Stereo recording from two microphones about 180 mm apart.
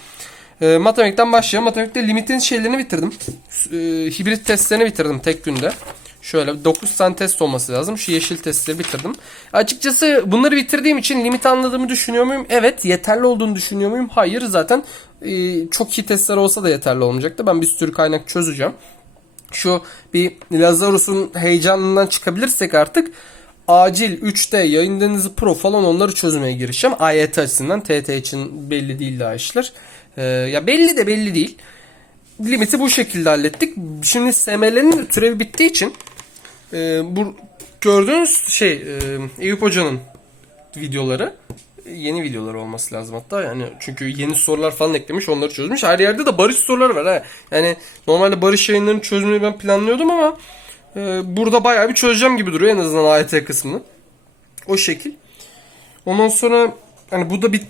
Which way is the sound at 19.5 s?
15° left (ahead or behind).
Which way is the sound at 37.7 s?
Centre (ahead or behind).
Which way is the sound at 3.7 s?
Centre (ahead or behind).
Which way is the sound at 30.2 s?
5° left (ahead or behind).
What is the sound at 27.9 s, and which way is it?
Speech, 15° left (ahead or behind).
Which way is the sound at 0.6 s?
Centre (ahead or behind).